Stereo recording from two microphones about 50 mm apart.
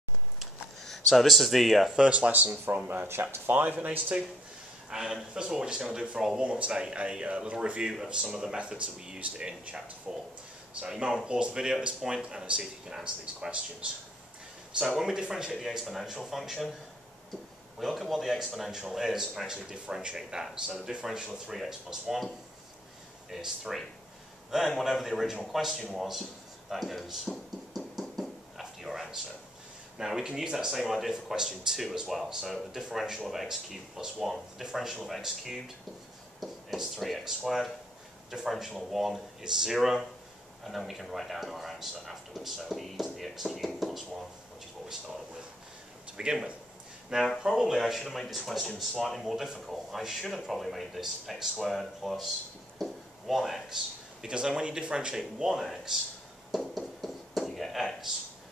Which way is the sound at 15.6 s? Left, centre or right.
Centre.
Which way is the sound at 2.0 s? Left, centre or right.
Right.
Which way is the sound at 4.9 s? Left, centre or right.
Centre.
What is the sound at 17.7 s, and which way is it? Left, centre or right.
Speech, centre.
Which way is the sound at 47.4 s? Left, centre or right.
Centre.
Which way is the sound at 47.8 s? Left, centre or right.
Centre.